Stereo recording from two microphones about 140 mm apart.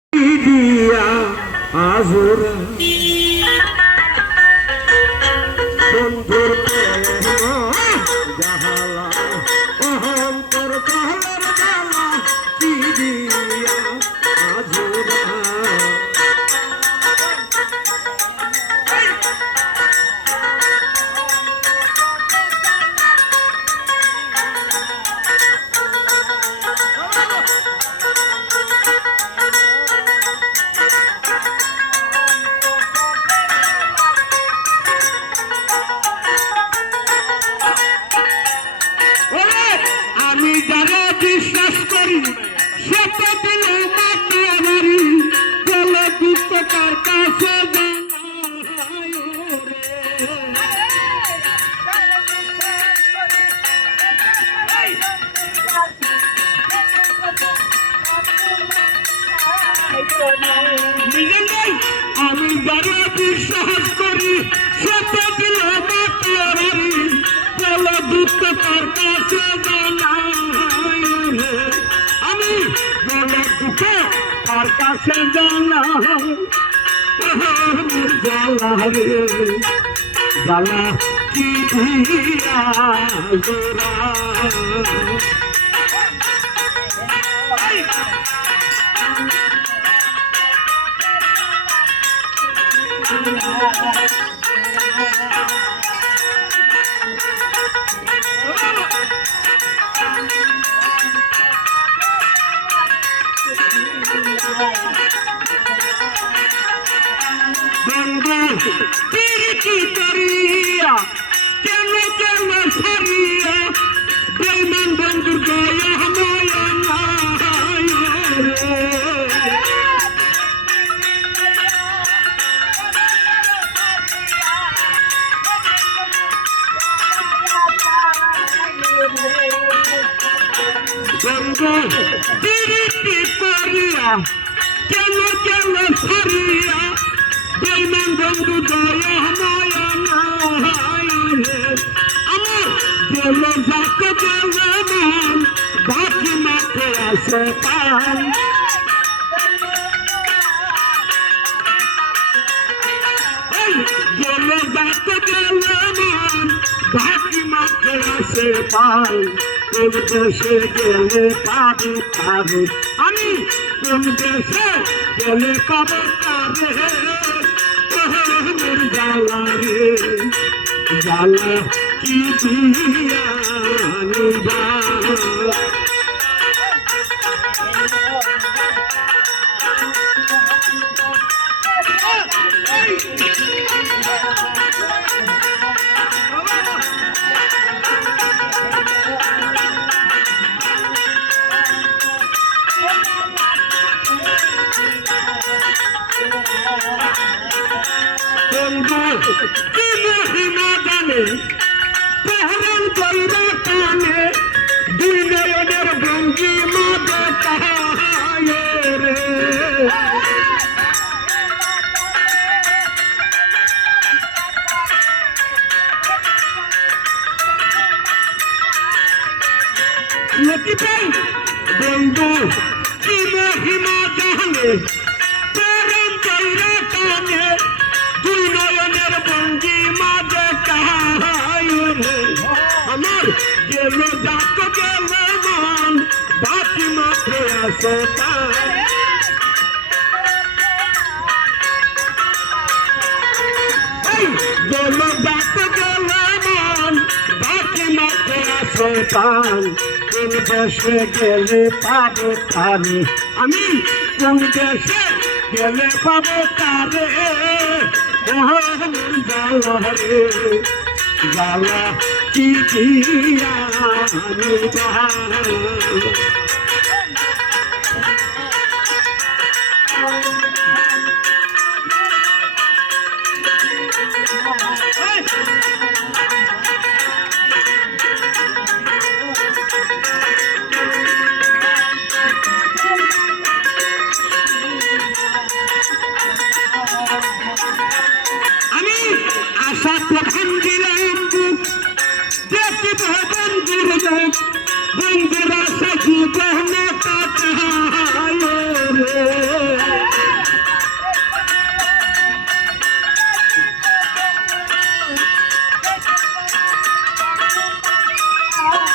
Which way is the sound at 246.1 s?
40° left (ahead or behind).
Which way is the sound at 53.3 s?
35° left (ahead or behind).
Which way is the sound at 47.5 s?
35° left (ahead or behind).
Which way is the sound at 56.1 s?
40° left (ahead or behind).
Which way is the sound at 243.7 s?
30° left (ahead or behind).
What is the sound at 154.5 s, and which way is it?
Music, 45° left (ahead or behind).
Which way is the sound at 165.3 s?
40° left (ahead or behind).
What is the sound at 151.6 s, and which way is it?
Music, 45° left (ahead or behind).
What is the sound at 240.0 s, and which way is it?
Music, 35° left (ahead or behind).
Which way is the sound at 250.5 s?
40° left (ahead or behind).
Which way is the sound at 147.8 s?
45° left (ahead or behind).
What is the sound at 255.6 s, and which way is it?
Music, 40° left (ahead or behind).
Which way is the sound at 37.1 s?
30° left (ahead or behind).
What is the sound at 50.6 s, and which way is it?
Music, 35° left (ahead or behind).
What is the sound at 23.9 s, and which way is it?
Music, 25° left (ahead or behind).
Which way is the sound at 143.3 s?
45° left (ahead or behind).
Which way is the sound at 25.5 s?
25° left (ahead or behind).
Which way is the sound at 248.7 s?
40° left (ahead or behind).